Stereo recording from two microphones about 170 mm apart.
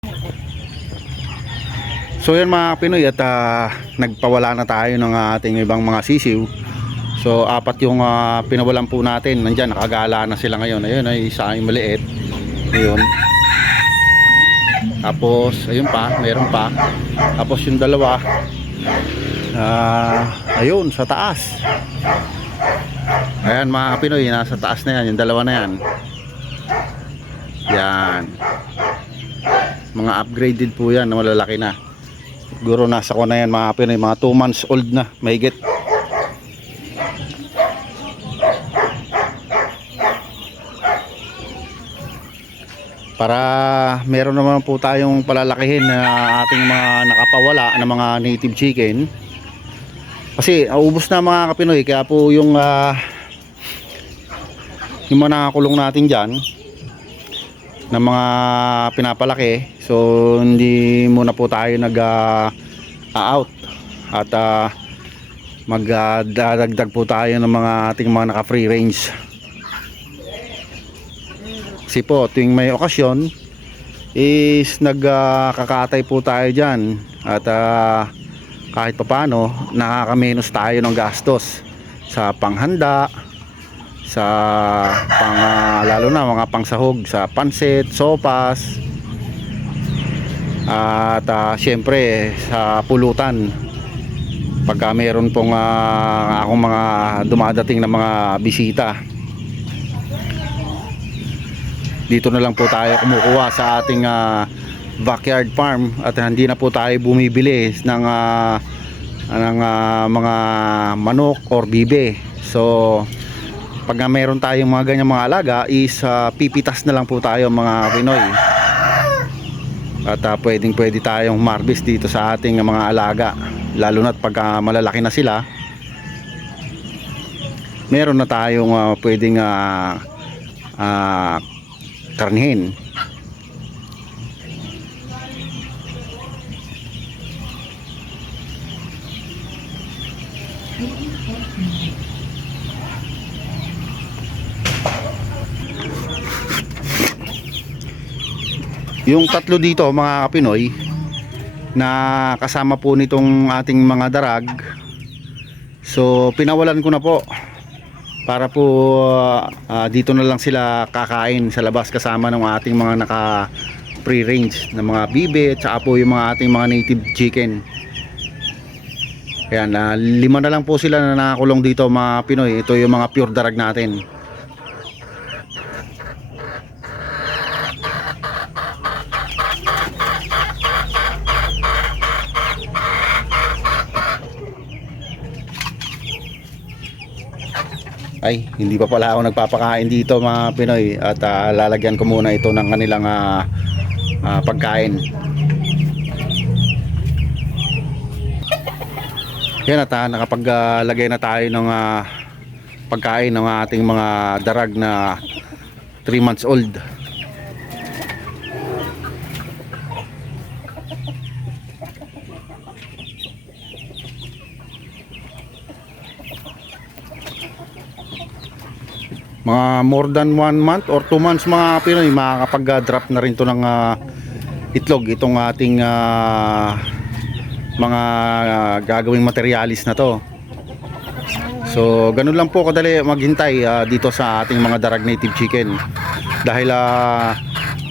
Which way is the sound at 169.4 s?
Centre (ahead or behind).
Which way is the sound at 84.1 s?
10° right (ahead or behind).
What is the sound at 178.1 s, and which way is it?
Chicken, 35° right (ahead or behind).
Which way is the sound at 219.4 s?
Centre (ahead or behind).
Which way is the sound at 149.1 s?
5° right (ahead or behind).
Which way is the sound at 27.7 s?
Centre (ahead or behind).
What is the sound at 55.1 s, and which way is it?
Speech, 5° right (ahead or behind).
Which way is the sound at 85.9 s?
10° right (ahead or behind).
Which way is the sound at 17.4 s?
5° right (ahead or behind).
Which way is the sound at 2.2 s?
10° right (ahead or behind).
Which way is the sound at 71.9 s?
Centre (ahead or behind).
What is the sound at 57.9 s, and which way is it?
Speech, 5° right (ahead or behind).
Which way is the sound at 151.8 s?
5° right (ahead or behind).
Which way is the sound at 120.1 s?
5° right (ahead or behind).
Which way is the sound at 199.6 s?
Centre (ahead or behind).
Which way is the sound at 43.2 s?
Centre (ahead or behind).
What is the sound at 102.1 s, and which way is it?
Speech, 10° right (ahead or behind).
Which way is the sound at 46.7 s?
10° left (ahead or behind).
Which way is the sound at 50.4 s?
10° right (ahead or behind).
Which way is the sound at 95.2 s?
5° right (ahead or behind).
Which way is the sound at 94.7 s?
5° right (ahead or behind).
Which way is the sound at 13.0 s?
90° right.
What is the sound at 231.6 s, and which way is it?
Speech, 5° right (ahead or behind).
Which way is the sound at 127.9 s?
10° right (ahead or behind).